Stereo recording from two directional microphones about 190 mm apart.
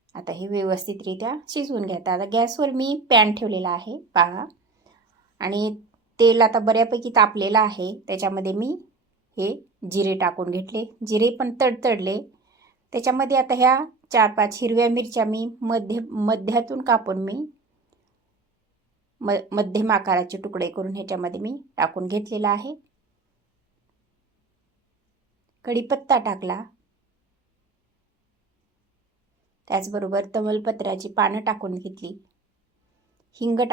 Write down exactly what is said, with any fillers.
आता हे व्यवस्थितरित्या शिजवून घ्यायचं. आता गॅसवर मी पॅन ठेवलेला आहे पहा, आणि तेल आता बऱ्यापैकी तापलेलं आहे. त्याच्यामध्ये मी हे जिरे टाकून घेतले. जिरे पण तडतडले. त्याच्यामध्ये आता ह्या चार पाच हिरव्या मिरच्या मी मध्य मध्यातून कापून मी म मध्यम आकाराचे तुकडे करून ह्याच्यामध्ये मी टाकून घेतलेला आहे. कढीपत्ता टाकला. त्याचबरोबर तमालपत्राची पानं टाकून घेतली. हिंग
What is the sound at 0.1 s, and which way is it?
A woman's voice, 20° right (ahead or behind).